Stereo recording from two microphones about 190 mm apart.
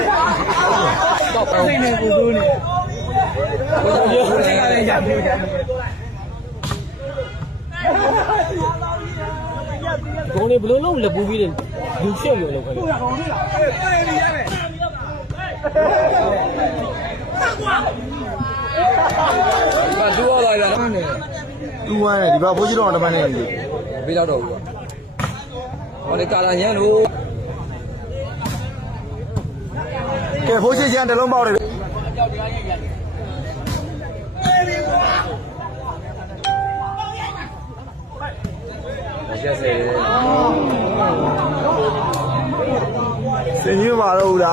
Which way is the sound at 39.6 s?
25° right (ahead or behind).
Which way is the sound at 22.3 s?
20° right (ahead or behind).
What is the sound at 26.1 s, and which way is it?
Speech, 55° right (ahead or behind).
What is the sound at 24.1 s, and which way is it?
Speech, 55° right (ahead or behind).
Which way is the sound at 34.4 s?
65° left (ahead or behind).